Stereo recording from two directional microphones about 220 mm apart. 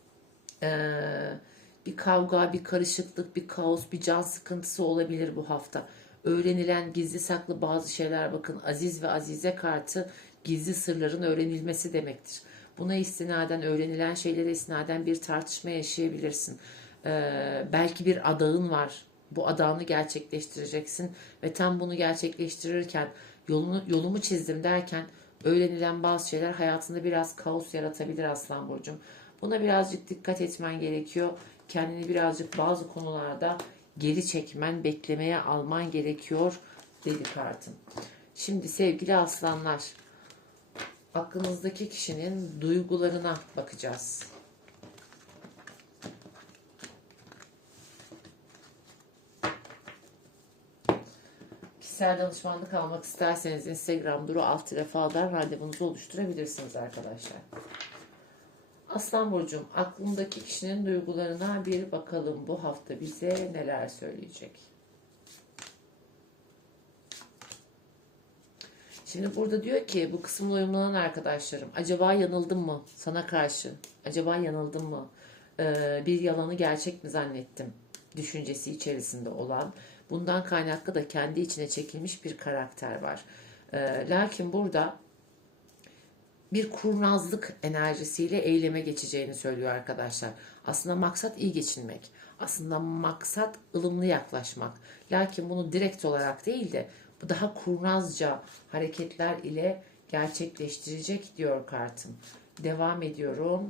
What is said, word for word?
Ee, bir kavga, bir karışıklık, bir kaos, bir can sıkıntısı olabilir bu hafta. Öğrenilen gizli saklı bazı şeyler, bakın Aziz ve Azize kartı gizli sırların öğrenilmesi demektir. Buna istinaden, öğrenilen şeylere istinaden bir tartışma yaşayabilirsin. Ee, belki bir adağın var. Bu adağını gerçekleştireceksin ve tam bunu gerçekleştirirken yolunu, yolumu çizdim derken öğrenilen bazı şeyler hayatında biraz kaos yaratabilir Aslan Burcu'm. Buna birazcık dikkat etmen gerekiyor. Kendini birazcık bazı konularda geri çekmen, beklemeye alman gerekiyor dedi kartım. Şimdi sevgili aslanlar, aklınızdaki kişinin duygularına bakacağız. Kişisel danışmanlık almak isterseniz Instagram Duru alt tire Fal'dan randevunuzu oluşturabilirsiniz arkadaşlar. Aslan Burcu'm, aklındaki kişinin duygularına bir bakalım. Bu hafta bize neler söyleyecek? Şimdi burada diyor ki bu kısımla uyumlanan arkadaşlarım, acaba yanıldım mı sana karşı? Acaba yanıldım mı? Ee, bir yalanı gerçek mi zannettim? Düşüncesi içerisinde olan, bundan kaynaklı da kendi içine çekilmiş bir karakter var. Ee, lakin burada bir kurnazlık enerjisiyle eyleme geçeceğini söylüyor arkadaşlar. Aslında maksat iyi geçinmek. Aslında maksat ılımlı yaklaşmak. Lakin bunu direkt olarak değil de bu daha kurnazca hareketler ile gerçekleştirecek diyor kartım. Devam ediyorum.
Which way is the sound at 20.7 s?
45° left (ahead or behind).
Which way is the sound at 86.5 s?
45° left (ahead or behind).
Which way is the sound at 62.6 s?
45° left (ahead or behind).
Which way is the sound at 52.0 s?
45° left (ahead or behind).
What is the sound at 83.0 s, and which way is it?
A woman's voice, 45° left (ahead or behind).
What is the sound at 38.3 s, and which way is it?
Speech, 45° left (ahead or behind).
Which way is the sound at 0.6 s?
45° left (ahead or behind).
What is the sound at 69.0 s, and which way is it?
Speech, 45° left (ahead or behind).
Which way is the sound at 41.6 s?
45° left (ahead or behind).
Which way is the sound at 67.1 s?
20° left (ahead or behind).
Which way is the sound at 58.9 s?
45° left (ahead or behind).